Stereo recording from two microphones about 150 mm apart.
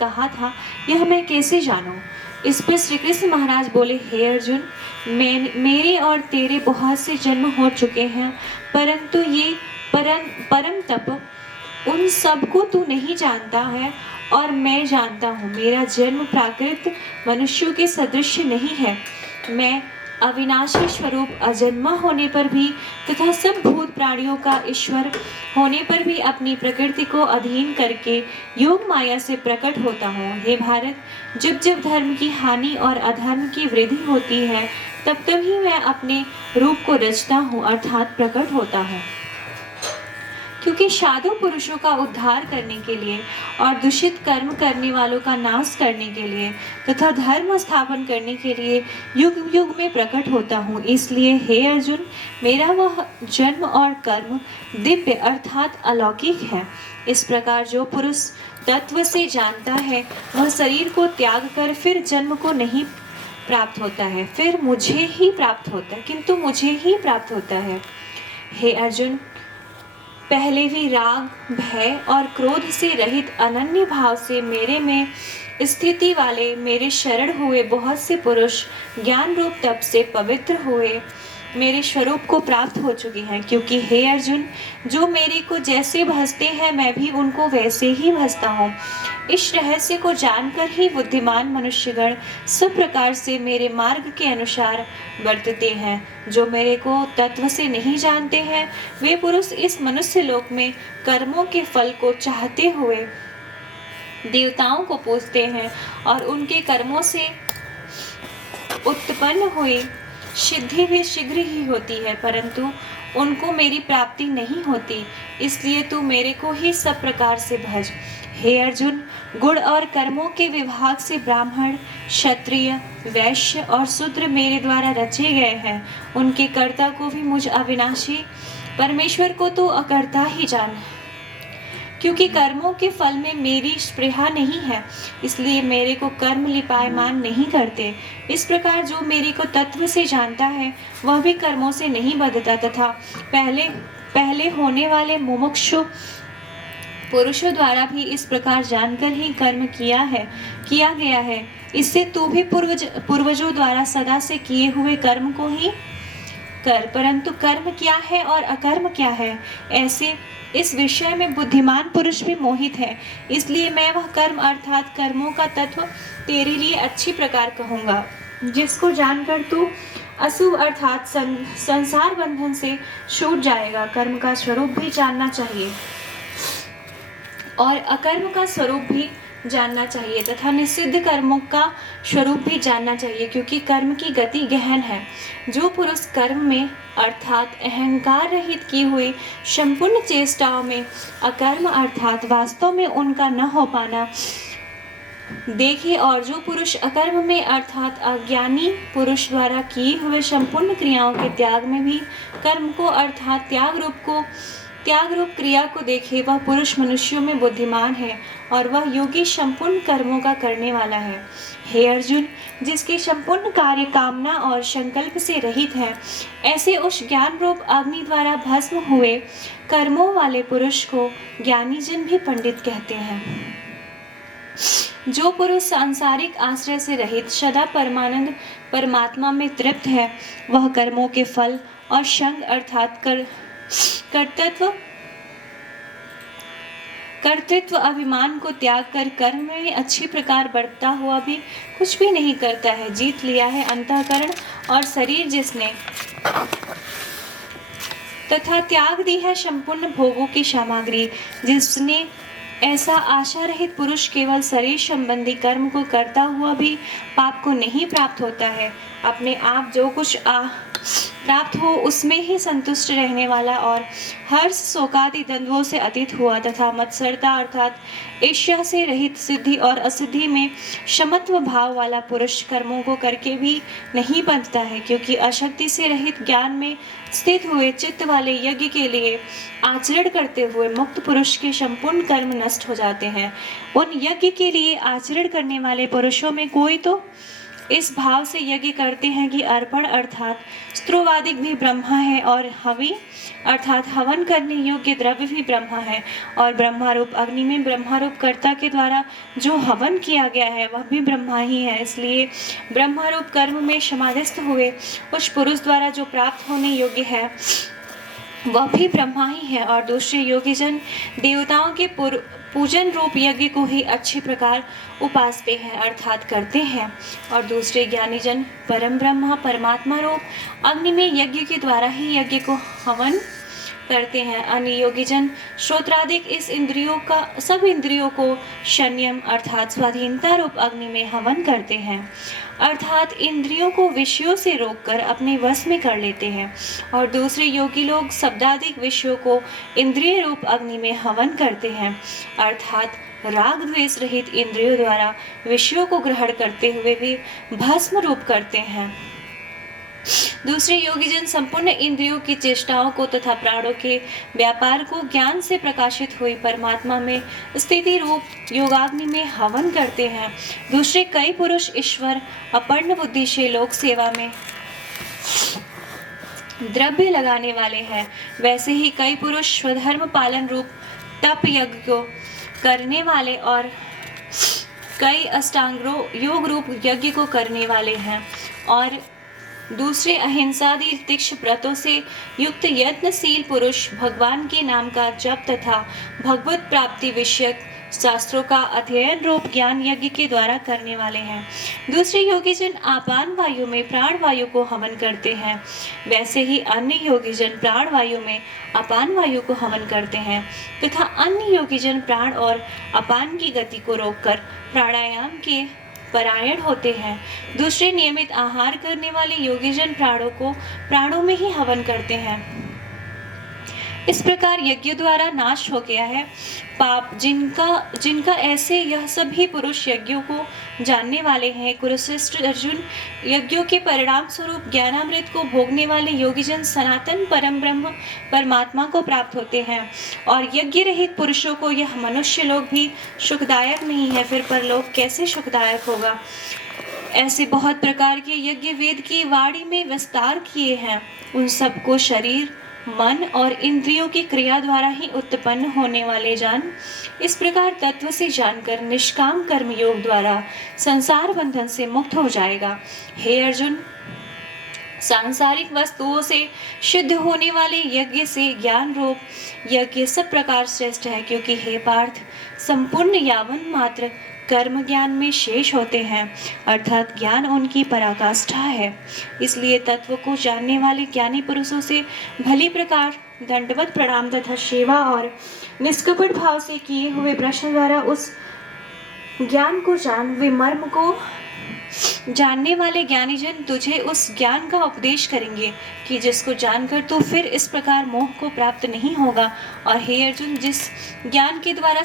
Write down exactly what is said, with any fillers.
कहा था यह मैं कैसे जानूं? इस पर श्री कृष्ण महाराज बोले, हे अर्जुन, मैं मेरे और तेरे बहुत से जन्म हो चुके हैं, परंतु ये परम परम तप उन सबको तू नहीं जानता है और मैं जानता हूँ। मेरा जन्म प्राकृत मनुष्यों के सदृश नहीं है। मैं अविनाशी स्वरूप अजन्मा होने पर भी तथा सब भूत प्राणियों का ईश्वर होने पर भी अपनी प्रकृति को अधीन करके योग माया से प्रकट होता हूँ। हे भारत, जब जब धर्म की हानि और अधर्म की वृद्धि होती है तब तब ही मैं अपने रूप को रचता हूँ अर्थात प्रकट होता हूँ। क्योंकि साधु पुरुषों का उद्धार करने के लिए और दूषित कर्म करने वालों का नाश करने के लिए तथा धर्म स्थापन करने के लिए युग युग में प्रकट होता हूँ। इसलिए हे अर्जुन, मेरा वह जन्म और कर्म दिव्य अर्थात अलौकिक है। इस प्रकार जो पुरुष तत्व से जानता है वह शरीर को त्याग कर फिर जन्म को नहीं प्राप्त होता है, फिर मुझे ही प्राप्त होता है किंतु मुझे ही प्राप्त होता है। हे अर्जुन, पहले भी राग, भय और क्रोध से रहित अनन्य भाव से मेरे में स्थिति वाले मेरे शरण हुए बहुत से पुरुष ज्ञान रूप तप से पवित्र हुए मेरे स्वरूप को प्राप्त हो चुके हैं। क्योंकि हे अर्जुन, जो मेरे को जैसे भजते हैं मैं भी उनको वैसे ही भजता हूँ। इस रहस्य को जानकर ही बुद्धिमान मनुष्यगण सब प्रकार से मेरे मार्ग के अनुसार वर्तते हैं। जो मेरे को तत्व से नहीं जानते हैं वे पुरुष इस मनुष्य लोक में कर्मों के फल को चाहते हुए देवताओं को पूजते हैं और उनके कर्मों से उत्पन्न हुई सिद्धि भी शीघ्र ही होती है, परंतु उनको मेरी प्राप्ति नहीं होती। इसलिए तू मेरे को ही सब प्रकार से भज। हे अर्जुन, गुण और कर्मों के विभाग से ब्राह्मण, क्षत्रिय, वैश्य और शूद्र मेरे द्वारा रचे गए हैं। उनके कर्ता को भी मुझ अविनाशी परमेश्वर को तो अकर्ता ही जान। क्योंकि कर्मों के फल में मेरी स्पृहा नहीं है, इसलिए मेरे को कर्म लिपायमान नहीं करते। इस प्रकार जो मेरे को तत्व से जानता है वह भी कर्मों से नहीं बंधता तथा पहले पहले होने वाले मुमुक्षु पुरुषों द्वारा भी इस प्रकार जानकर ही कर्म किया है किया गया है। इससे तू भी पूर्वज पूर्वजों द्वारा सदा से किए हुए कर्म को ही कर। परंतु कर्म क्या है और अकर्म क्या है, ऐसे इस विषय में बुद्धिमान पुरुष भी मोहित है। इसलिए मैं वह कर्म अर्थात कर्मों का तत्व तेरे लिए अच्छी प्रकार कहूँगा, जिसको जानकर तू अशुभ अर्थात संसार बंधन से छूट जाएगा। कर्म का स्वरूप भी जानना चाहिए और अकर्म का स्वरूप भी जानना चाहिए तथा निषिद्ध कर्मों का स्वरूप भी जानना चाहिए, क्योंकि कर्म की गति गहन है। जो पुरुष कर्म में अर्थात अहंकार रहित की हुई संपूर्ण चेष्टाओं में अकर्म अर्थात वास्तव में उनका न हो पाना देखे, और जो पुरुष अकर्म में अर्थात अज्ञानी पुरुष द्वारा किए हुए संपूर्ण क्रियाओं के त्याग में भी कर्म को अर्थात त्याग रूप को त्याग रूप क्रिया को देखे, वह पुरुष मनुष्यों में बुद्धिमान है और वह योगी संपूर्ण कर्मों का करने वाला है। हे अर्जुन, जिसके संपूर्ण कार्य कामना और संकल्प से रहित है, ऐसे उस ज्ञान रूप अग्नि द्वारा भस्म हुए कर्मों वाले पुरुष को ज्ञानी जन भी पंडित कहते हैं। जो पुरुष सांसारिक आश्रय से रहित सदा परमानंद परमात्मा में तृप्त है, वह कर्मों के फल और संग अर्थात कर कर्तृत्व कर्तृत्व अभिमान को त्याग कर कर्म में अच्छी प्रकार बढ़ता हुआ भी कुछ भी नहीं करता है। जीत लिया है अंतःकरण और शरीर जिसने तथा त्याग दी है संपूर्ण भोगों की सामग्री जिसने ऐसा आशा रहित पुरुष केवल शरीर संबंधी कर्म को करता हुआ भी पाप को नहीं प्राप्त होता है। अपने आप जो कुछ आ प्राप्त हो उसमें ही संतुष्ट रहने वाला और हर्ष शोकादि द्वंद्वों से अतीत हुआ तथा मत्सरता अर्थात ईर्ष्या से रहित सिद्धि और असिद्धि में समत्व भाव वाला पुरुष कर्मों को करके भी नहीं बंधता है, क्योंकि अशक्ति से रहित ज्ञान में स्थित हुए चित्त वाले यज्ञ के लिए आचरण करते हुए मुक्त पुरुष के संपूर्ण कर्म नष्ट हो जाते हैं। उन यज्ञ के लिए आचरण करने वाले पुरुषों में कोई तो इस भाव से यज्ञ करते हैं कि अर्पण अर्थात स्त्रोवादिक भी ब्रह्मा है और हवि अर्थात हवन करने योग्य द्रव्य भी ब्रह्मा है, और ब्रह्मारूप अग्नि में ब्रह्मारूप कर्ता के द्वारा जो हवन किया गया है वह भी ब्रह्मा ही है। इसलिए ब्रह्मारूप कर्म में समाधिस्थ हुए उस पुरुष द्वारा जो प्राप्त होने योग्य है वह भी ब्रह्मा ही है, और दूसरे योगीजन देवताओं के पूजन रूप यज्ञ को ही अच्छी प्रकार उपासते हैं अर्थात करते हैं, और दूसरे ज्ञानीजन परम ब्रह्मा परमात्मा रूप अग्नि में यज्ञ के द्वारा ही यज्ञ को हवन करते हैं। अन्य योगीजन श्रोत्रादिक इस इंद्रियों का सब इंद्रियों को संयम अर्थात स्वाधीनता रूप अग्नि में हवन करते हैं, अर्थात इंद्रियों को विषयों से रोककर अपने वश में कर लेते हैं, और दूसरे योगी लोग शब्दादिक विषयों को इंद्रिय रूप अग्नि में हवन करते हैं, अर्थात राग द्वेष रहित इंद्रियों द्वारा विषयों को ग्रहण करते हुए भी भस्म रूप करते हैं। दूसरे योगीजन संपूर्ण इंद्रियों की चेष्टाओं को तथा प्राणों के व्यापार को ज्ञान से प्रकाशित हुई परमात्मा में स्थिति रूप योगाग्नि में हवन करते हैं। दूसरे कई पुरुष ईश्वर अपर्ण बुद्धि से लोक सेवा में द्रव्य लगाने वाले हैं, वैसे ही कई पुरुष स्वधर्म पालन रूप तप यज्ञ को करने वाले और कई अष्टांग योग रूप यज्ञ को करने वाले हैं, और दूसरे अहिंसादि तीक्ष्ण व्रतों से युक्त यत्नशील पुरुष भगवान के नाम का जप तथा भगवत प्राप्ति विषयक शास्त्रों का अध्ययन रूप ज्ञान यज्ञ के द्वारा करने वाले हैं। दूसरे योगीजन आपान वायु में प्राण वायु को हवन करते हैं, वैसे ही अन्य योगीजन प्राण वायु में अपान वायु को हवन करते हैं, तथा अन्य योगीजन प्राण और अपान की गति को रोककर प्राणायाम के परायण होते हैं। दूसरे नियमित आहार करने वाले योगीजन प्राणों को प्राणों में ही हवन करते हैं। इस प्रकार यज्ञ द्वारा नाश हो गया है पाप, जिनका जिनका ऐसे यह सभी पुरुष यज्ञों को जानने वाले हैं। कुरुश्रेष्ठ अर्जुन, यज्ञों के परिणाम स्वरूप ज्ञानामृत को भोगने वाले योगीजन सनातन परम ब्रह्म परमात्मा को प्राप्त होते हैं, और यज्ञ रहित पुरुषों को यह मनुष्य लोग भी सुखदायक नहीं है, फिर परलोक कैसे सुखदायक होगा। ऐसे बहुत प्रकार के यज्ञ वेद की वाणी में विस्तार किए हैं, उन सबको शरीर मन और इंद्रियों की क्रिया द्वारा ही उत्पन्न होने वाले जान इस प्रकार तत्व से जानकर निष्काम कर्म योग द्वारा संसार बंधन से मुक्त हो जाएगा। हे अर्जुन, सांसारिक वस्तुओं से शुद्ध होने वाले यज्ञ से ज्ञान रूप यज्ञ सब प्रकार श्रेष्ठ है, क्योंकि हे पार्थ, संपूर्ण यावन मात्र कर्म ज्ञान में शेष होते हैं, अर्थात ज्ञान उनकी पराकाष्ठा है। इसलिए तत्व को जानने वाले ज्ञानी पुरुषों से भली प्रकार दंडवत प्रणाम तथा सेवा और निष्कपट भाव से किए हुए प्रश्न द्वारा उस ज्ञान को जान वे मर्म को जानने वाले ज्ञानीजन तुझे उस ज्ञान का उपदेश करेंगे कि जिसको जानकर तो फिर इस प्रकार मोह को प्राप्त नहीं होगा। और हे अर्जुन, जिस ज्ञान के द्वारा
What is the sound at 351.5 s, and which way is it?
A woman's voice, 30° right (ahead or behind).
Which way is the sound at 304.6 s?
30° right (ahead or behind).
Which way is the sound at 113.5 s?
35° right (ahead or behind).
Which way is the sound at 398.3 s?
35° right (ahead or behind).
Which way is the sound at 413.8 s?
30° right (ahead or behind).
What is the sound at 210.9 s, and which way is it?
Speech, 35° right (ahead or behind).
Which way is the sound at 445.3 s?
35° right (ahead or behind).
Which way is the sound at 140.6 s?
35° right (ahead or behind).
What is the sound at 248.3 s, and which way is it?
A woman's voice, 35° right (ahead or behind).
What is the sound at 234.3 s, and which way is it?
Speech, 30° right (ahead or behind).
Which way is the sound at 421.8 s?
30° right (ahead or behind).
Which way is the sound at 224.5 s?
30° right (ahead or behind).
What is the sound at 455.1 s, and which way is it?
Speech, 30° right (ahead or behind).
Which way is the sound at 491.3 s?
30° right (ahead or behind).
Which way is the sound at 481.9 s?
30° right (ahead or behind).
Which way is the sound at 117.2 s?
35° right (ahead or behind).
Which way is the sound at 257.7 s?
30° right (ahead or behind).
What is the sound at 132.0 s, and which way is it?
A woman's voice, 30° right (ahead or behind).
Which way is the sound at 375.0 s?
35° right (ahead or behind).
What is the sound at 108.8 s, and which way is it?
A woman's voice, 40° right (ahead or behind).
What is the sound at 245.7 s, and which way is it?
Speech, centre (ahead or behind).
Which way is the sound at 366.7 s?
35° right (ahead or behind).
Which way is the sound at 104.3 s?
30° right (ahead or behind).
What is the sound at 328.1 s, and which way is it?
A woman's voice, 30° right (ahead or behind).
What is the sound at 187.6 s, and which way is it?
A woman's voice, 30° right (ahead or behind).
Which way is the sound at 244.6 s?
30° right (ahead or behind).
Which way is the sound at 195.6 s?
30° right (ahead or behind).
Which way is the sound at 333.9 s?
35° right (ahead or behind).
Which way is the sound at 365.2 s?
30° right (ahead or behind).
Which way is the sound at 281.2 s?
40° right (ahead or behind).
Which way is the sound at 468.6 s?
35° right (ahead or behind).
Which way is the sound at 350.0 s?
30° right (ahead or behind).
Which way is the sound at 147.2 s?
35° right (ahead or behind).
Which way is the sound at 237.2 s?
30° right (ahead or behind).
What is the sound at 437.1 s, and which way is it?
A woman's voice, 35° right (ahead or behind).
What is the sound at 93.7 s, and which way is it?
A woman's voice, 30° right (ahead or behind).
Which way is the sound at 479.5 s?
25° right (ahead or behind).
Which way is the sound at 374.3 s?
30° right (ahead or behind).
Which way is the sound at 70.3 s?
30° right (ahead or behind).